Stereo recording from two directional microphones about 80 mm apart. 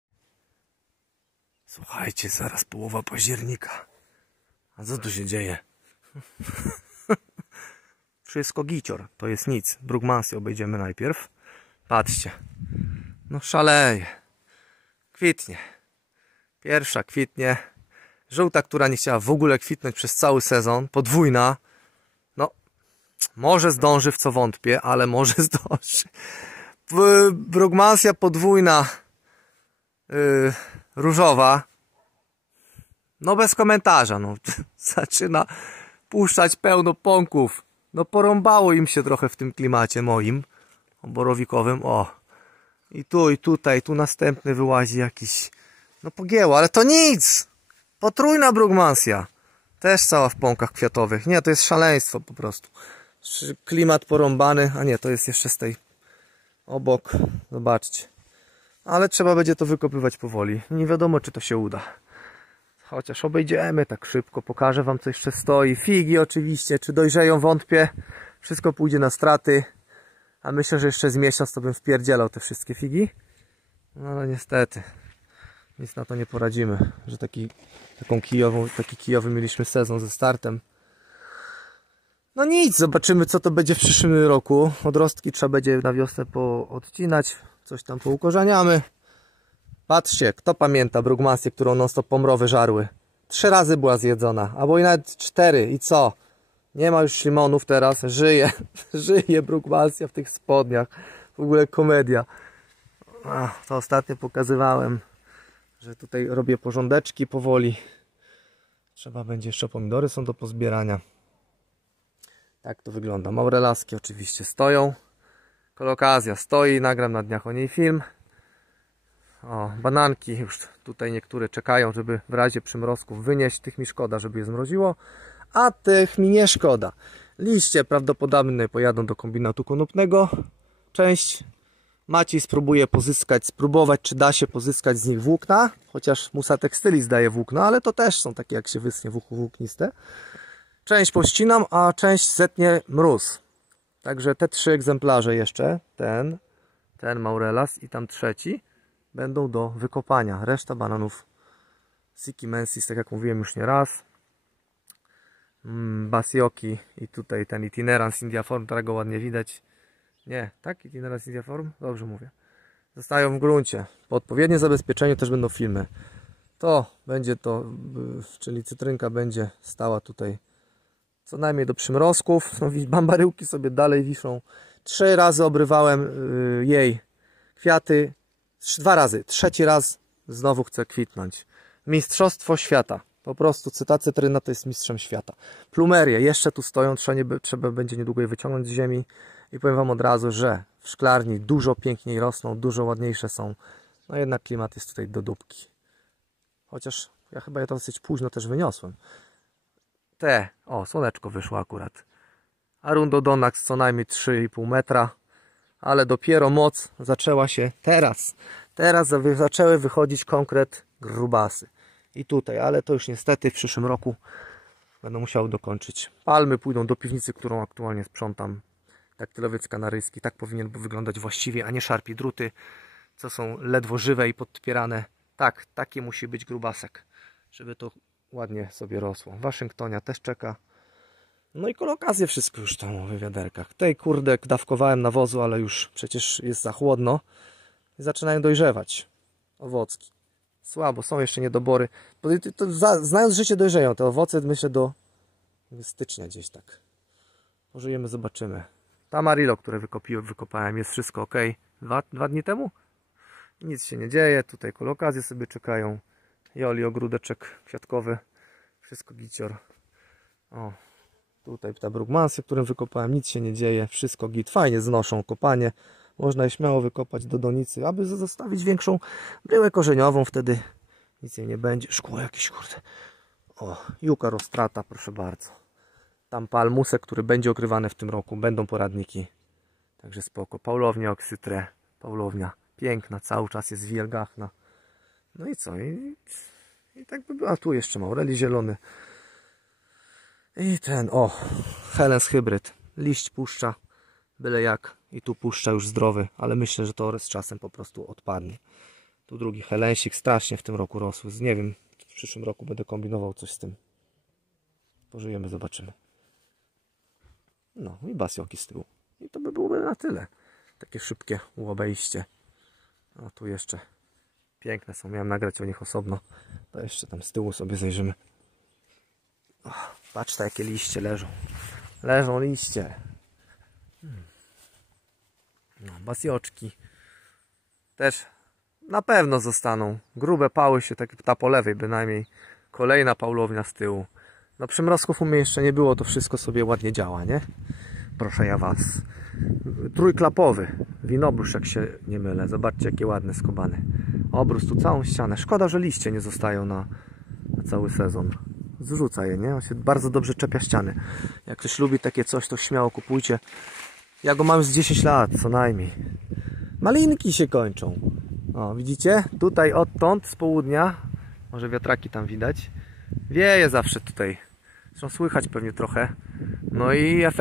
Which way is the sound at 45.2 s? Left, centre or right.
Right.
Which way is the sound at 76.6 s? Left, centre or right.
Right.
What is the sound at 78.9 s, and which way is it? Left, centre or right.
Speech, right.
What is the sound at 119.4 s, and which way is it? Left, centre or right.
Speech, right.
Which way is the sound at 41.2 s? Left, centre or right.
Left.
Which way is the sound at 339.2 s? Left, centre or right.
Right.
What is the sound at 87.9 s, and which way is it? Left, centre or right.
Speech, right.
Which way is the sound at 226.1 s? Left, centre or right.
Right.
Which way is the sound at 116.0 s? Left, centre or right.
Centre.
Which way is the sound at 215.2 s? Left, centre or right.
Right.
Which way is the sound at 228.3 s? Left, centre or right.
Right.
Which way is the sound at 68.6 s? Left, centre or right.
Right.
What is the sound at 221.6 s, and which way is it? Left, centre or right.
Speech, right.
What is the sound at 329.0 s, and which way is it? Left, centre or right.
Speech, right.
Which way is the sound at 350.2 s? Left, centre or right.
Right.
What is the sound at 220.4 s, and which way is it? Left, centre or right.
Speech, right.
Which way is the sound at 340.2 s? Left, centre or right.
Right.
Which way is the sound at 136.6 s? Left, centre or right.
Right.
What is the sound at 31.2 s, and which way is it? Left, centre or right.
Speech, centre.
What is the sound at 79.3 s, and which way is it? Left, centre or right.
Speech, right.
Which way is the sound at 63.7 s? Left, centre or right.
Centre.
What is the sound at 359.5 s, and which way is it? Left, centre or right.
Speech, right.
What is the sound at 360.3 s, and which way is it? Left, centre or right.
Speech, centre.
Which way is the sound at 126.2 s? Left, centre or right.
Right.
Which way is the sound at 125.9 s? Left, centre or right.
Right.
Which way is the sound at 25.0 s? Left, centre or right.
Centre.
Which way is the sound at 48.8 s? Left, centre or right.
Centre.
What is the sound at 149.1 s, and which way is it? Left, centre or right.
A man's voice, right.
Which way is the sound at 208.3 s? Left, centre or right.
Right.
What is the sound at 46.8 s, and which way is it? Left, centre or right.
Speech, right.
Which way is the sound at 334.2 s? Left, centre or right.
Right.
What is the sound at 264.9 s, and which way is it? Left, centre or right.
Speech, right.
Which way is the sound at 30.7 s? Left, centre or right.
Centre.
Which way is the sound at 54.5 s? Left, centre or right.
Right.